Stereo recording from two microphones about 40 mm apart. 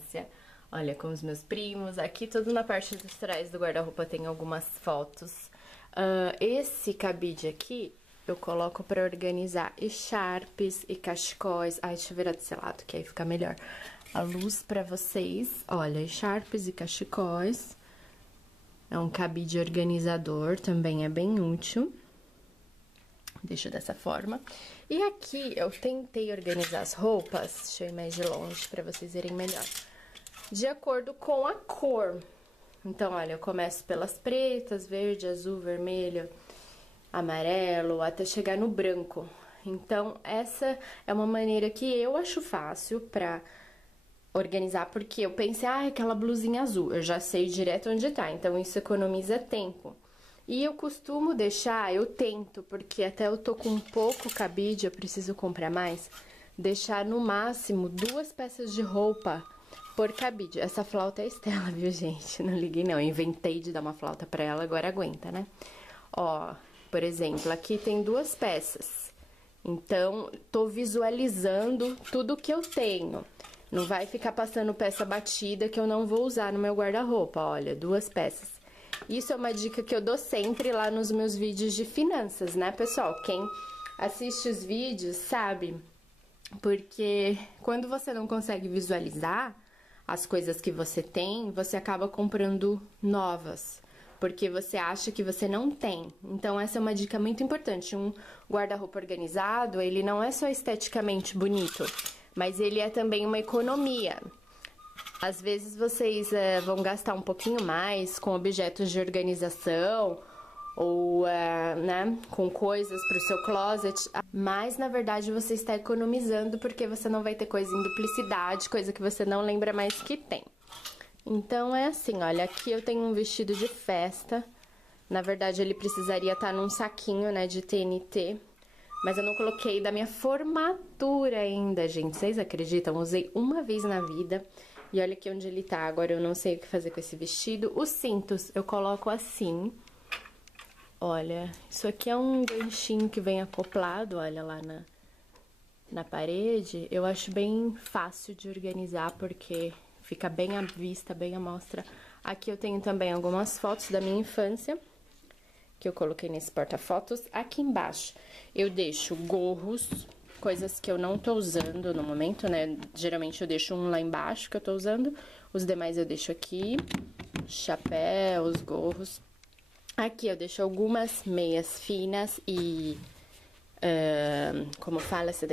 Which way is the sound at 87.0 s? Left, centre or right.
Left.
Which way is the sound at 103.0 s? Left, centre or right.
Left.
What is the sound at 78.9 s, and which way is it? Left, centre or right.
Speech, centre.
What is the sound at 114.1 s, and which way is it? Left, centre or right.
Speech, left.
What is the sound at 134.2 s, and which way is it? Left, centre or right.
A woman's voice, left.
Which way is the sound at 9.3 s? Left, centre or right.
Centre.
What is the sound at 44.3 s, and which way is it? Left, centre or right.
A woman's voice, centre.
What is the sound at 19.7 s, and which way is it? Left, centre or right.
Speech, left.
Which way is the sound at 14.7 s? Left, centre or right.
Centre.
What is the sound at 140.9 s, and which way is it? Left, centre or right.
Speech, centre.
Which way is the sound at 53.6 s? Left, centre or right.
Centre.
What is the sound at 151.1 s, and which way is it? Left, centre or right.
Speech, centre.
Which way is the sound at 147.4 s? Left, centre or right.
Left.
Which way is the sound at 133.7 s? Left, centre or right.
Centre.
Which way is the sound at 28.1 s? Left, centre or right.
Centre.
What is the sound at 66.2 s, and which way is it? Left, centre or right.
Speech, left.